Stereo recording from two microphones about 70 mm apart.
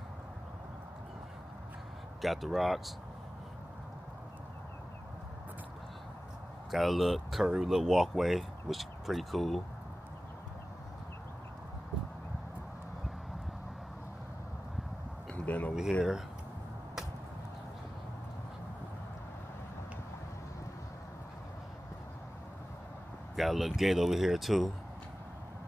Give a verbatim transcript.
Got the rocks. Got a little curved little walkway, which is pretty cool. And then over here, got a little gate over here too.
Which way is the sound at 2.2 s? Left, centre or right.
Centre.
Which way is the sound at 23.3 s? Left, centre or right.
Centre.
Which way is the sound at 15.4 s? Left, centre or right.
Left.